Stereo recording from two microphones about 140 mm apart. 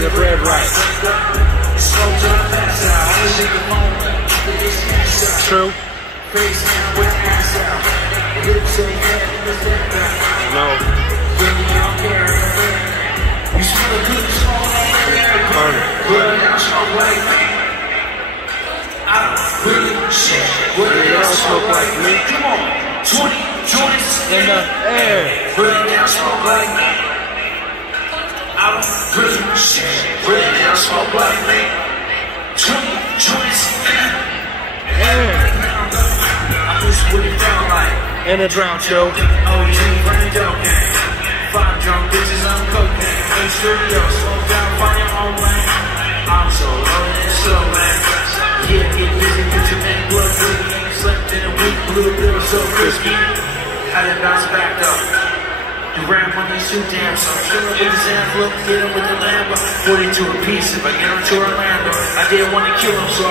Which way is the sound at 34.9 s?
Centre (ahead or behind).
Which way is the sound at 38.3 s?
5° right (ahead or behind).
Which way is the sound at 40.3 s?
15° right (ahead or behind).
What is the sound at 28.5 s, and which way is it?
Speech, 15° right (ahead or behind).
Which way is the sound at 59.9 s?
15° right (ahead or behind).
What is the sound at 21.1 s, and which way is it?
Music, 15° right (ahead or behind).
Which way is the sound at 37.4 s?
15° right (ahead or behind).